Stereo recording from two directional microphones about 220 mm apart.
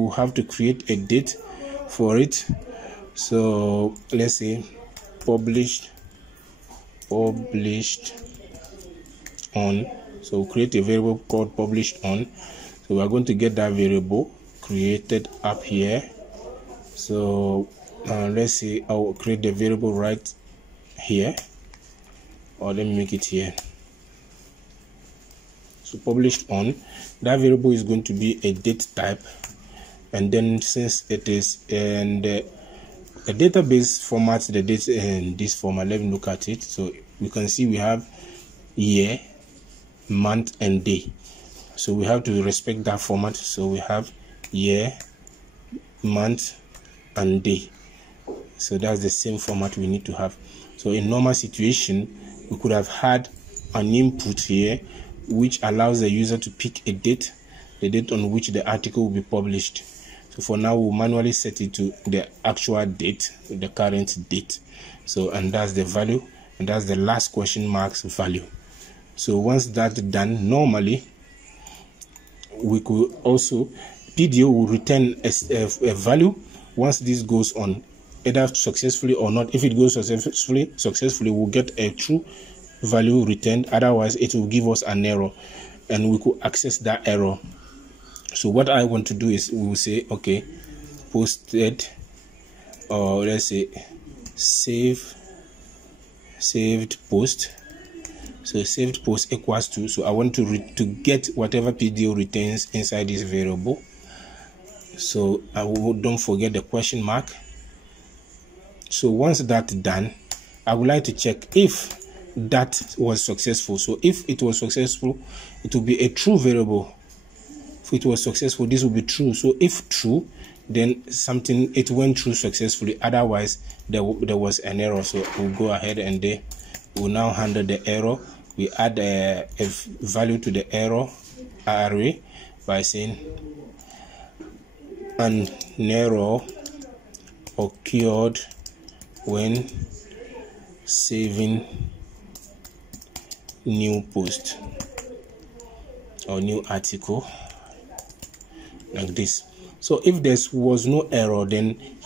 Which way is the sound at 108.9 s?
Centre (ahead or behind).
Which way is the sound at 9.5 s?
Centre (ahead or behind).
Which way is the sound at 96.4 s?
5° right (ahead or behind).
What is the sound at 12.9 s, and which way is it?
Speech, centre (ahead or behind).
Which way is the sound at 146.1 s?
5° right (ahead or behind).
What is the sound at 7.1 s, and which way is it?
Speech, centre (ahead or behind).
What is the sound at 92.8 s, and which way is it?
Speech, centre (ahead or behind).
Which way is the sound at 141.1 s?
5° right (ahead or behind).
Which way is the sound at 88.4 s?
5° right (ahead or behind).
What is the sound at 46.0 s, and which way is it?
Speech, 5° right (ahead or behind).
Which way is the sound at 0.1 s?
10° right (ahead or behind).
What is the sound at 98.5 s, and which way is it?
Speech, centre (ahead or behind).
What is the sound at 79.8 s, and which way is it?
Speech, 5° left (ahead or behind).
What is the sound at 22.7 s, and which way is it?
Speech, 5° right (ahead or behind).